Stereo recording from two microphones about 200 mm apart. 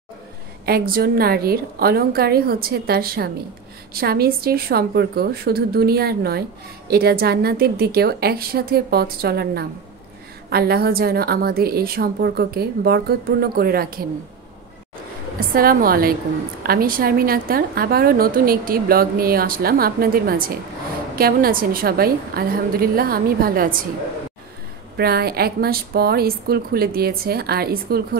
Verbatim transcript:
একজন নারীর অলংকারই হচ্ছে তার স্বামী। স্বামী স্ত্রীর সম্পর্ক শুধু দুনিয়ার নয়, এটা জান্নাতের দিকেও একসাথে পথ চলার নাম। আল্লাহ যেন আমাদের এই সম্পর্ককে বরকতপূর্ণ করে রাখেন। আসসালামু আলাইকুম, আমি শারমিন আক্তার আবারও নতুন একটি ব্লগ নিয়ে আসলাম আপনাদের মাঝে। কেমন আছেন সবাই? আলহামদুলিল্লাহ আমি ভালো আছি। প্রায় এক মাস পর স্কুল খুলে দিয়েছে, আর স্কুল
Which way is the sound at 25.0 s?
50° right (ahead or behind).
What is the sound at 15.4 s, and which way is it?
A woman's voice, 45° right (ahead or behind).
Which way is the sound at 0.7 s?
50° right (ahead or behind).